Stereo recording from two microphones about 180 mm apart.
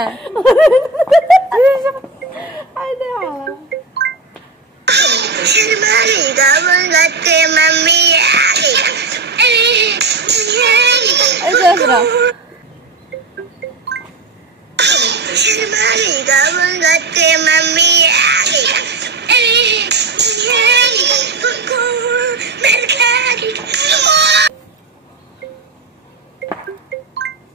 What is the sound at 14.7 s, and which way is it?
Throat clearing, 70° right (ahead or behind).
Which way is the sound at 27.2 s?
70° right (ahead or behind).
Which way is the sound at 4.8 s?
70° right (ahead or behind).